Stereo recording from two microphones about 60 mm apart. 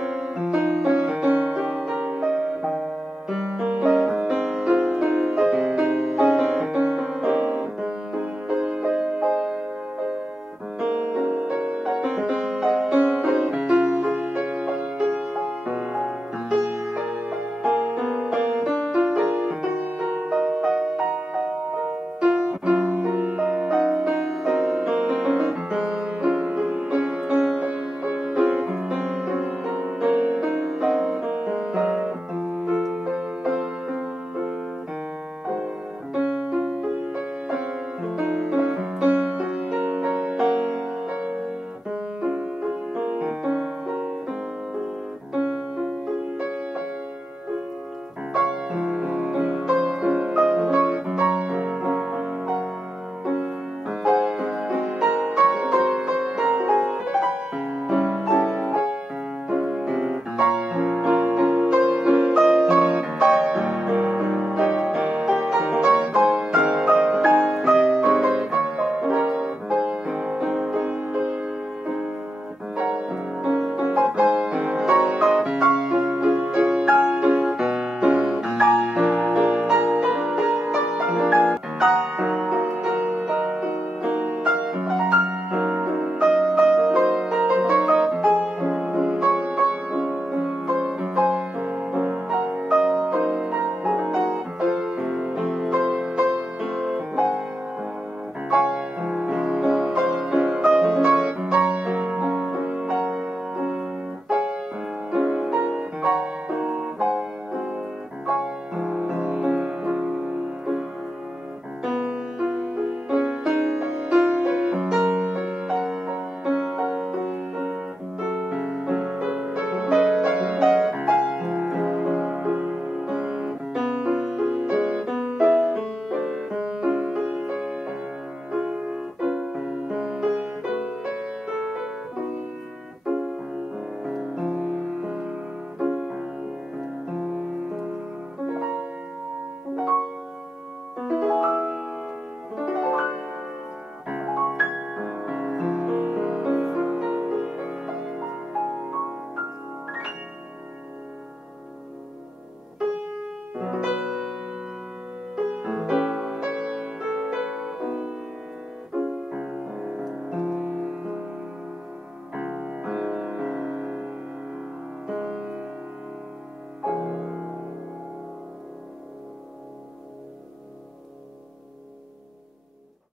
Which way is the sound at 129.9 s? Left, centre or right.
Centre.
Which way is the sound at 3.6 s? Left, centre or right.
Centre.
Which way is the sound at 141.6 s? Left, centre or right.
Centre.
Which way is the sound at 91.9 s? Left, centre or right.
Centre.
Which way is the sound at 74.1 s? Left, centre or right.
Centre.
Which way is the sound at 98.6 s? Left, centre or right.
Centre.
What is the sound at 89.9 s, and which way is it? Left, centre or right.
Music, centre.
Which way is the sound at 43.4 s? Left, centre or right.
Centre.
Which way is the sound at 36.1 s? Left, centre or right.
Right.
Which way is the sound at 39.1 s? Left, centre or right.
Right.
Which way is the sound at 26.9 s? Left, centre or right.
Centre.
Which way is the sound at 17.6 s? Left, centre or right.
Centre.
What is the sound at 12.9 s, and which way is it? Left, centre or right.
Music, centre.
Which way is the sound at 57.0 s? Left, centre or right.
Centre.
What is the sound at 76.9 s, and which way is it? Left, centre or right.
Music, right.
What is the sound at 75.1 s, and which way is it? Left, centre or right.
Music, right.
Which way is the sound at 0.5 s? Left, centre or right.
Centre.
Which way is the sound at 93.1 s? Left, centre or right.
Centre.